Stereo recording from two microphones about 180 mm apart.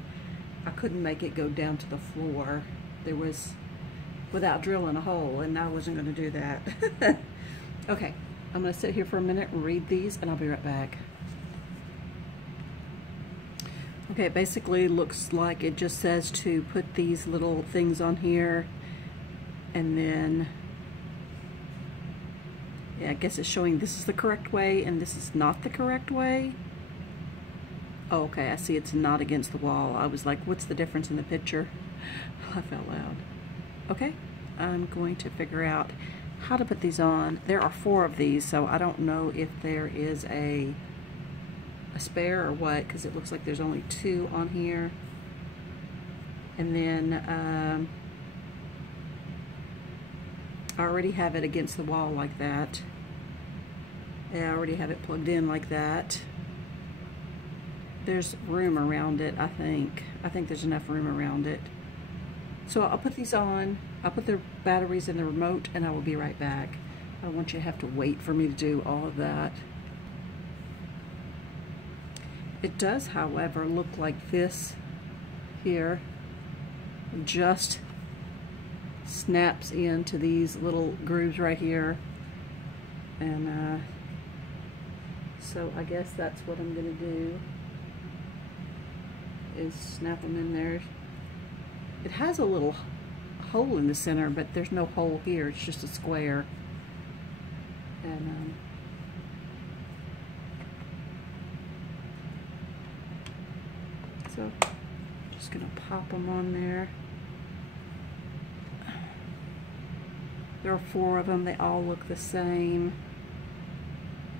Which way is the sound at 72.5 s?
70° left (ahead or behind).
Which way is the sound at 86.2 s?
55° left (ahead or behind).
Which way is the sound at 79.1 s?
60° left (ahead or behind).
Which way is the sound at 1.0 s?
65° left (ahead or behind).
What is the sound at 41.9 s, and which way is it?
Speech, 65° left (ahead or behind).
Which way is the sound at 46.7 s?
70° left (ahead or behind).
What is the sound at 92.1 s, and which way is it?
Speech, 65° left (ahead or behind).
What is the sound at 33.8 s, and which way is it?
Speech, 80° left.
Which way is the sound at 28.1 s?
75° left (ahead or behind).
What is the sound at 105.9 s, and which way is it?
Speech, 70° left (ahead or behind).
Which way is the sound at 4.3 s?
70° left (ahead or behind).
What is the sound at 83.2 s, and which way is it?
Speech, 65° left (ahead or behind).